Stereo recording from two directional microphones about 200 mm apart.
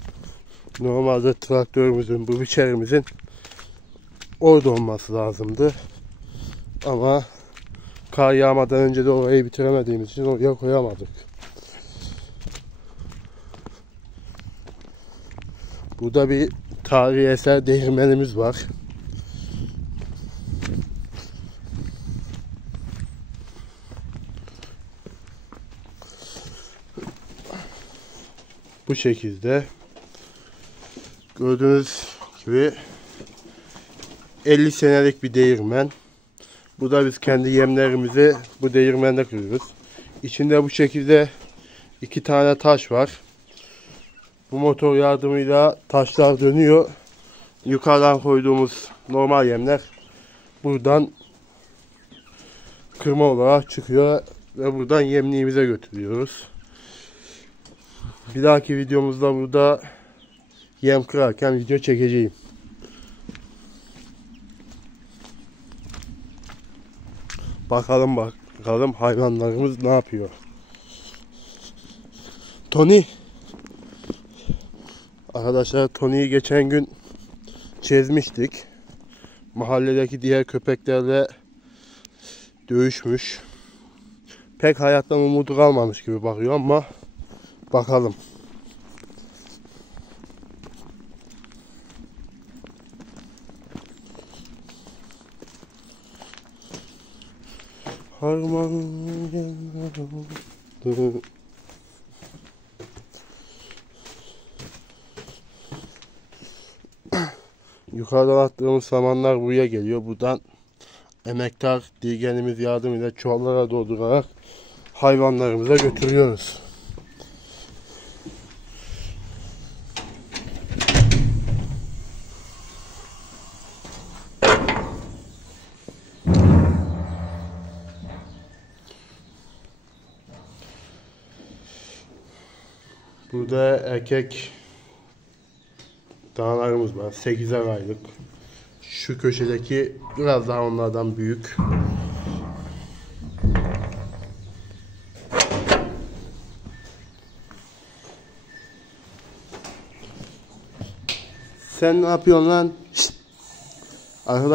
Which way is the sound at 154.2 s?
20° left (ahead or behind).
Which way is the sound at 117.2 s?
20° left (ahead or behind).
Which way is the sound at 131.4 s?
5° left (ahead or behind).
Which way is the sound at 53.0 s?
10° left (ahead or behind).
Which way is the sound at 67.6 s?
15° left (ahead or behind).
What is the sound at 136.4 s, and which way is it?
A man's voice, 5° left (ahead or behind).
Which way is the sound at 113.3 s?
20° left (ahead or behind).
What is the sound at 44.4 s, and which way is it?
Speech, 5° left (ahead or behind).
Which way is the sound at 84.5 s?
10° left (ahead or behind).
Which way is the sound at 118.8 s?
5° right (ahead or behind).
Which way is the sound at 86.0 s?
Centre (ahead or behind).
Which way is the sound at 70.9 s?
30° left (ahead or behind).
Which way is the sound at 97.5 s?
10° left (ahead or behind).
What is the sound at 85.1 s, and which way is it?
Speech, 30° left (ahead or behind).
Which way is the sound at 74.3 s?
30° left (ahead or behind).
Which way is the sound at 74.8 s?
20° left (ahead or behind).